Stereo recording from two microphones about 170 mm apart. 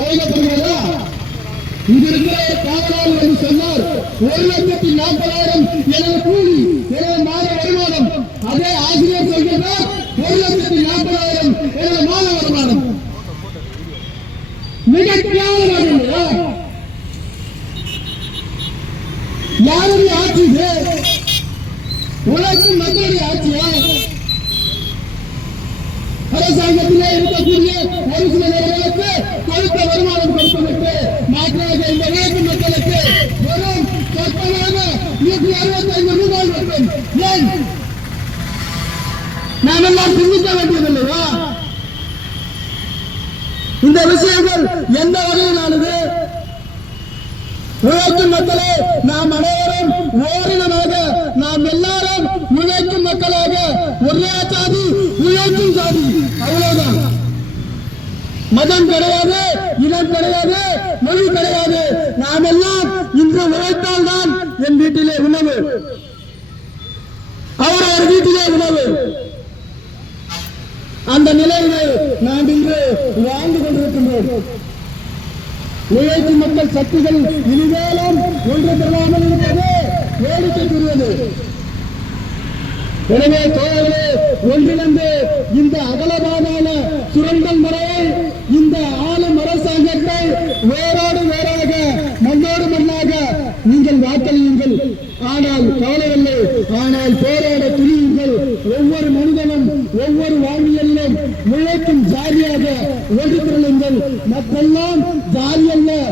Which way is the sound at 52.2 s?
35° right (ahead or behind).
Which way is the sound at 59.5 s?
25° left (ahead or behind).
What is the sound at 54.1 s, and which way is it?
A man's voice, centre (ahead or behind).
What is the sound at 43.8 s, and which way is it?
A man's voice, 25° left (ahead or behind).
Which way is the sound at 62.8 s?
5° left (ahead or behind).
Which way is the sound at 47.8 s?
15° left (ahead or behind).